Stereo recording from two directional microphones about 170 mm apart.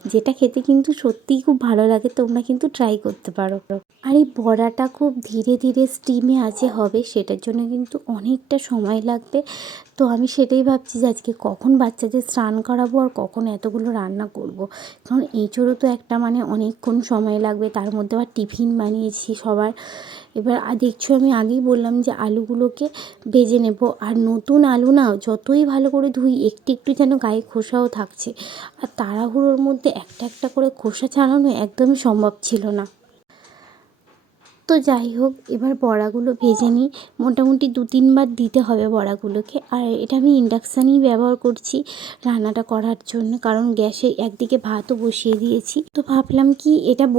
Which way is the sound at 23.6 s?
30° right (ahead or behind).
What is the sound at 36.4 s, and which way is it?
Speech, 35° right (ahead or behind).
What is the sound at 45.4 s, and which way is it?
Speech, 65° right (ahead or behind).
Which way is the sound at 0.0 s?
30° right (ahead or behind).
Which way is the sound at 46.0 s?
35° right (ahead or behind).